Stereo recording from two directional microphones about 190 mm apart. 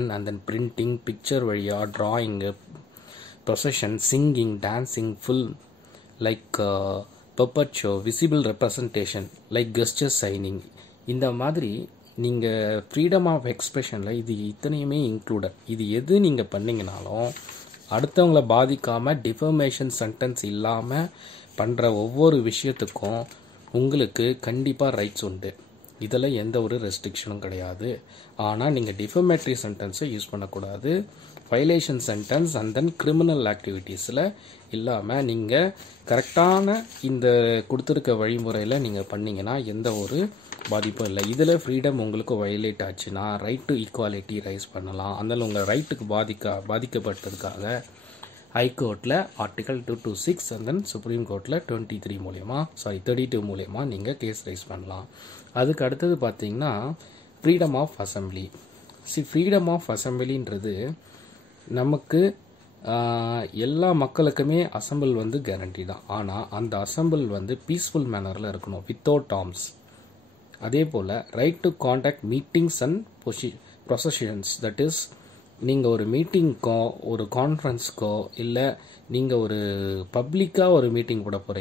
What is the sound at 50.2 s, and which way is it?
Speech, 25° left (ahead or behind).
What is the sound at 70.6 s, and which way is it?
Speech, 25° left (ahead or behind).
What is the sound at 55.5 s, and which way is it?
Speech, 15° left (ahead or behind).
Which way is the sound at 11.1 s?
10° left (ahead or behind).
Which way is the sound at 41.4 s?
25° left (ahead or behind).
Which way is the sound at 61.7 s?
20° left (ahead or behind).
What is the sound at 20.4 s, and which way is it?
Speech, 25° left (ahead or behind).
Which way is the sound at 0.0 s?
25° left (ahead or behind).